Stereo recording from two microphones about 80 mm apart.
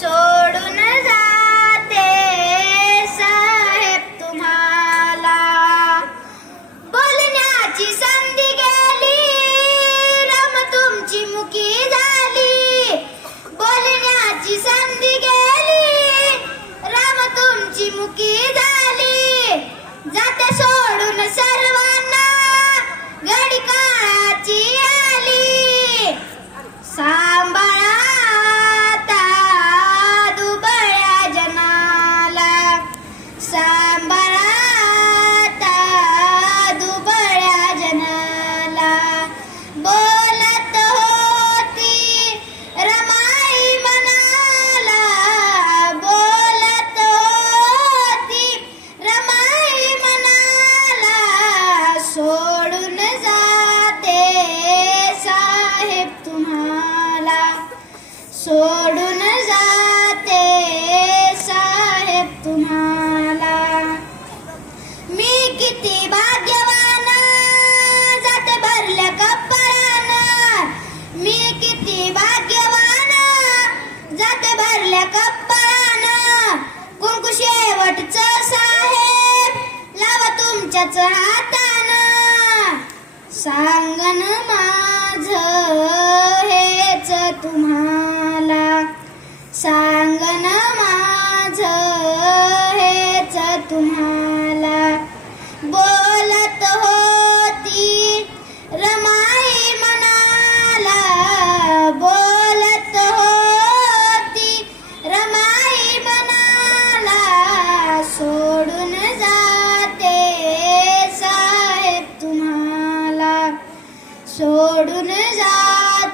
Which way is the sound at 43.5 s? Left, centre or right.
Left.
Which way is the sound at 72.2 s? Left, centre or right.
Left.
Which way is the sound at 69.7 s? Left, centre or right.
Left.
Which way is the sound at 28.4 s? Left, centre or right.
Left.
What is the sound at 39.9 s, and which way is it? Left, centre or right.
Female singing, left.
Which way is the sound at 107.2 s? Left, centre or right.
Left.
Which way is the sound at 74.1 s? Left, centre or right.
Left.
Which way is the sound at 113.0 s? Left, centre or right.
Left.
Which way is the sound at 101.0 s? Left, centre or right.
Left.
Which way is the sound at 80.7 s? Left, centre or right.
Left.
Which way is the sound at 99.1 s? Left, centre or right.
Left.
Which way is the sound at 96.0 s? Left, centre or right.
Left.